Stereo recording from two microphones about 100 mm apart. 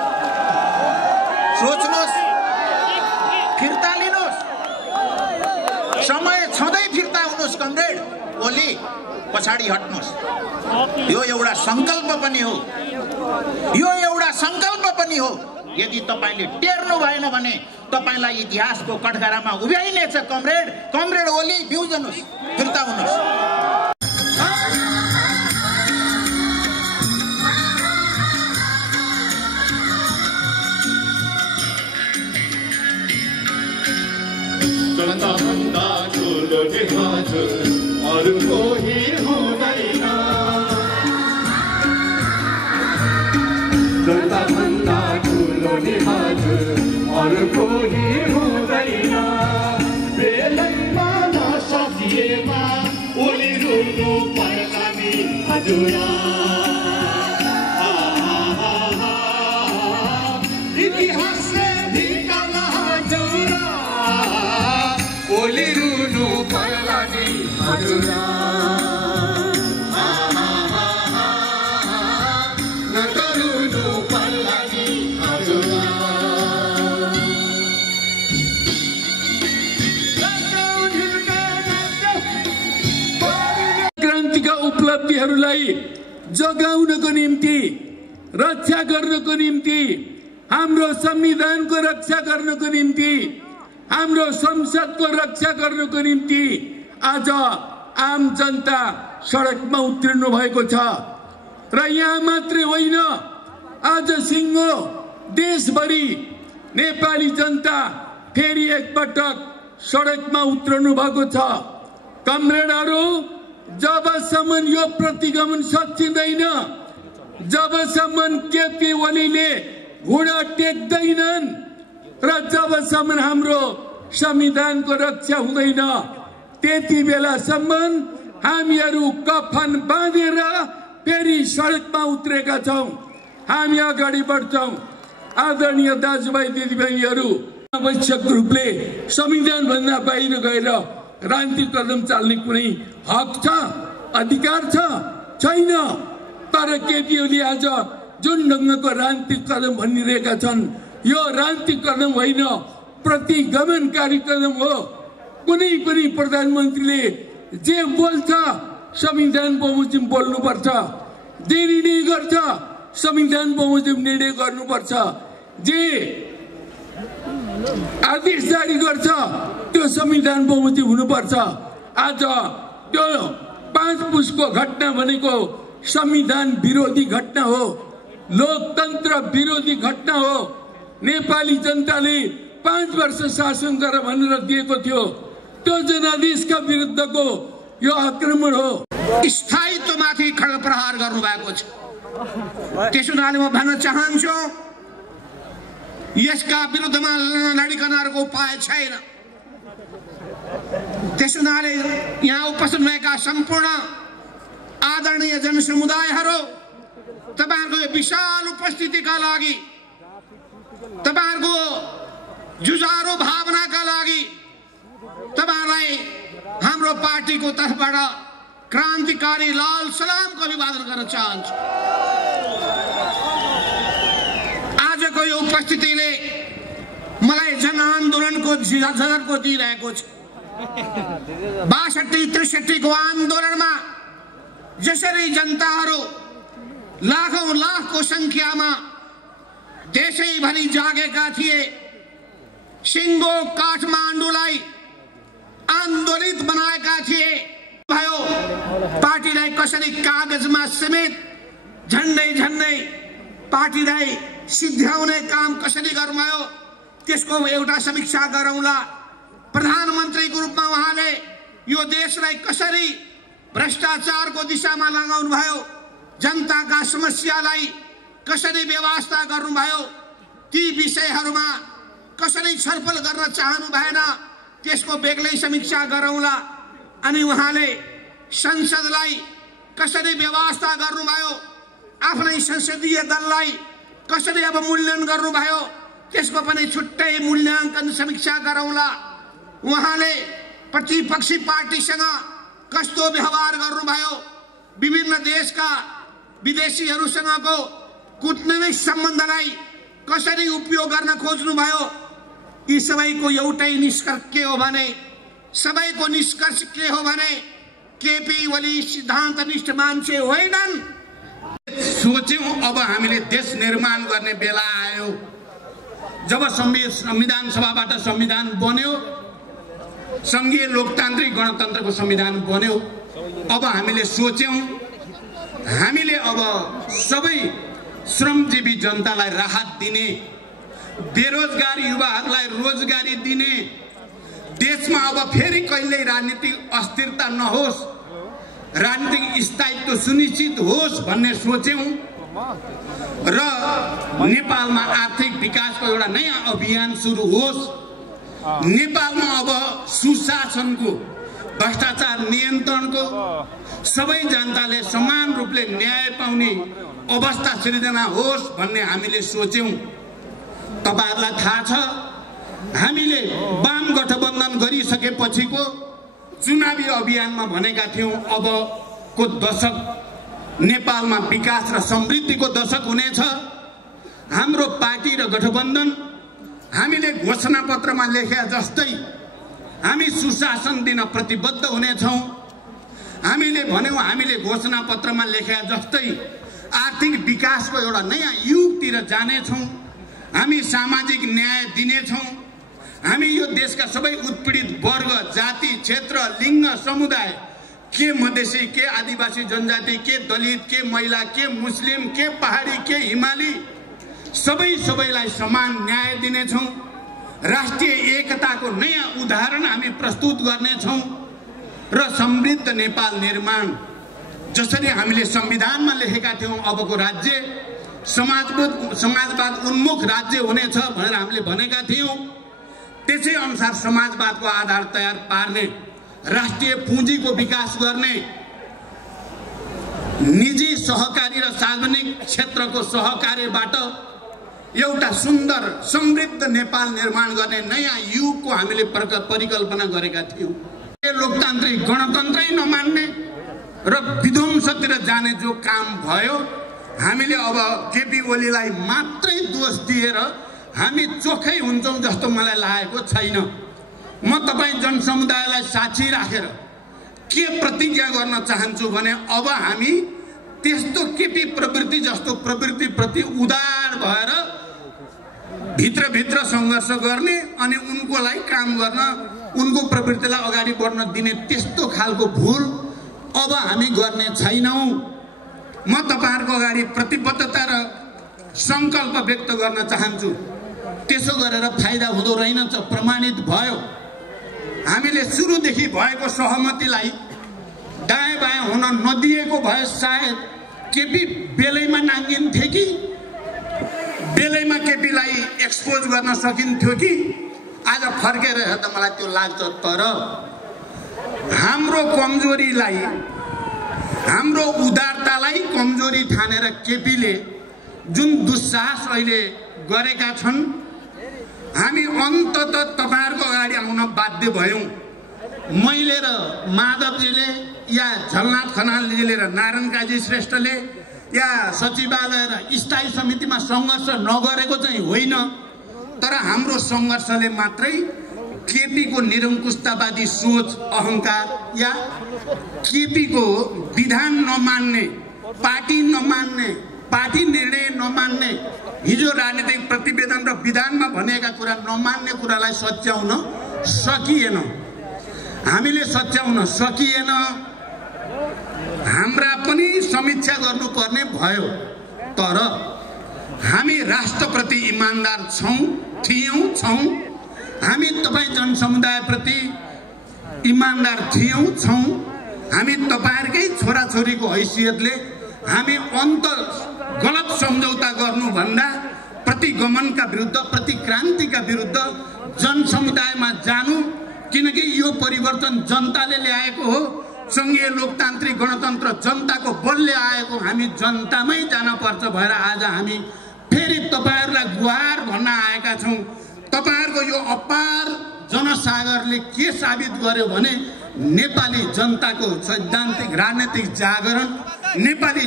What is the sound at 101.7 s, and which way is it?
A man's voice, 40° right (ahead or behind).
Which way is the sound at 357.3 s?
25° right (ahead or behind).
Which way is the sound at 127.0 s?
25° right (ahead or behind).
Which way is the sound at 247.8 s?
20° right (ahead or behind).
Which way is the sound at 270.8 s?
30° right (ahead or behind).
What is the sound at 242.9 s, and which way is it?
A man's voice, 25° right (ahead or behind).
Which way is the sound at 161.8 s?
40° right (ahead or behind).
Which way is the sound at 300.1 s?
35° right (ahead or behind).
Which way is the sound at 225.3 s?
20° right (ahead or behind).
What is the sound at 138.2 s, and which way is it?
A man's voice, 30° right (ahead or behind).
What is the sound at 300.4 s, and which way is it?
A man's voice, 25° right (ahead or behind).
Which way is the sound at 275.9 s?
25° right (ahead or behind).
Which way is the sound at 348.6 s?
25° right (ahead or behind).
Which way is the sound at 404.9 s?
30° right (ahead or behind).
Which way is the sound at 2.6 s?
45° right (ahead or behind).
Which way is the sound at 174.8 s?
40° right (ahead or behind).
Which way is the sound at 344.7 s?
50° right (ahead or behind).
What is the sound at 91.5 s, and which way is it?
A man's voice, 20° right (ahead or behind).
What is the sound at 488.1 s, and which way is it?
A man's voice, 35° right (ahead or behind).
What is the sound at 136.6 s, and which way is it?
A man's voice, 45° right (ahead or behind).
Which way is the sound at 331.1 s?
30° right (ahead or behind).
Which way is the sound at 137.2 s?
50° right (ahead or behind).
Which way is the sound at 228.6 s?
25° right (ahead or behind).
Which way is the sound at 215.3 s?
55° right (ahead or behind).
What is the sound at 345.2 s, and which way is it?
A man's voice, 30° right (ahead or behind).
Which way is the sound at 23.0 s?
65° right (ahead or behind).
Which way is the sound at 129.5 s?
25° right (ahead or behind).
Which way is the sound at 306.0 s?
45° right (ahead or behind).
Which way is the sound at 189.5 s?
25° right (ahead or behind).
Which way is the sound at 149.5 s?
45° right (ahead or behind).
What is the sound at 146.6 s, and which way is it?
A man's voice, 40° right (ahead or behind).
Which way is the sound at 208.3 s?
20° right (ahead or behind).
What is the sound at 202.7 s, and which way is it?
A man's voice, 50° right (ahead or behind).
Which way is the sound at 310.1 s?
40° right (ahead or behind).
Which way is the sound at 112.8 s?
35° right (ahead or behind).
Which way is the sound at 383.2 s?
30° right (ahead or behind).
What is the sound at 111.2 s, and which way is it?
A man's voice, 50° right (ahead or behind).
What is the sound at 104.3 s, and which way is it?
A man's voice, 40° right (ahead or behind).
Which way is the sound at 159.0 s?
30° right (ahead or behind).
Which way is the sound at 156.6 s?
30° right (ahead or behind).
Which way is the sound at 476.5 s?
20° right (ahead or behind).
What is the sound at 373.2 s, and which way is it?
A man's voice, 35° right (ahead or behind).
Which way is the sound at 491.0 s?
25° right (ahead or behind).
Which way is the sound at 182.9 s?
60° right (ahead or behind).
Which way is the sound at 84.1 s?
30° right (ahead or behind).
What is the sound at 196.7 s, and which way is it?
A man's voice, 50° right (ahead or behind).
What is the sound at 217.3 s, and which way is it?
A man's voice, 60° right (ahead or behind).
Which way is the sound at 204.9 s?
60° right (ahead or behind).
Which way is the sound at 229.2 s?
55° right (ahead or behind).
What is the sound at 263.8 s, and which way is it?
A man's voice, 20° right (ahead or behind).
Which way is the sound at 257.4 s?
25° right (ahead or behind).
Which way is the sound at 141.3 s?
45° right (ahead or behind).